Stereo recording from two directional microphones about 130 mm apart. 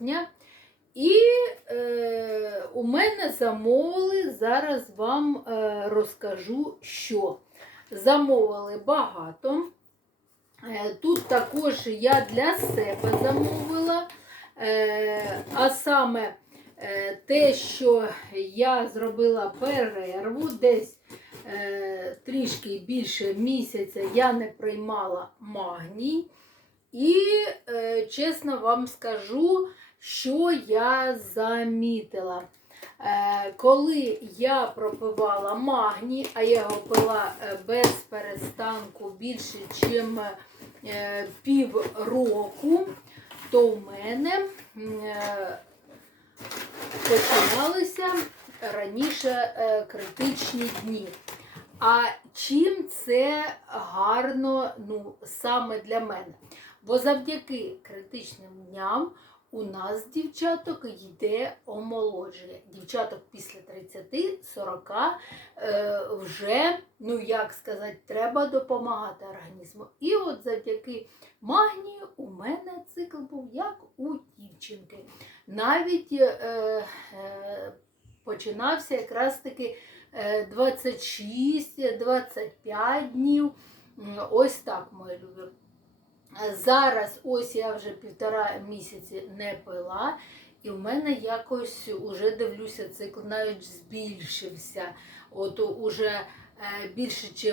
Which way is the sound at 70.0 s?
20° right (ahead or behind).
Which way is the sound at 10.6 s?
20° right (ahead or behind).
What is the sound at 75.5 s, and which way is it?
Speech, 20° right (ahead or behind).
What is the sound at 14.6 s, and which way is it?
Speech, 15° right (ahead or behind).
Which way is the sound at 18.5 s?
10° right (ahead or behind).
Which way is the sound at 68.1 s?
20° right (ahead or behind).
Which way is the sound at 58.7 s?
15° right (ahead or behind).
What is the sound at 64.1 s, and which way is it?
Speech, 20° right (ahead or behind).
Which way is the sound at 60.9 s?
20° right (ahead or behind).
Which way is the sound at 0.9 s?
20° right (ahead or behind).